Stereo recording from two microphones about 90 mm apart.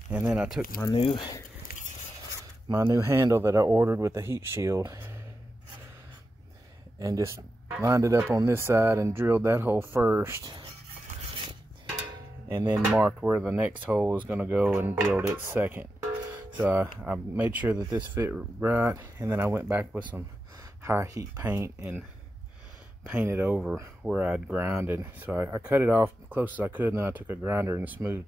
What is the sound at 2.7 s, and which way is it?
Speech, 40° right (ahead or behind).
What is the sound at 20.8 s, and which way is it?
Speech, 35° right (ahead or behind).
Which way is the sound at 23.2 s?
20° right (ahead or behind).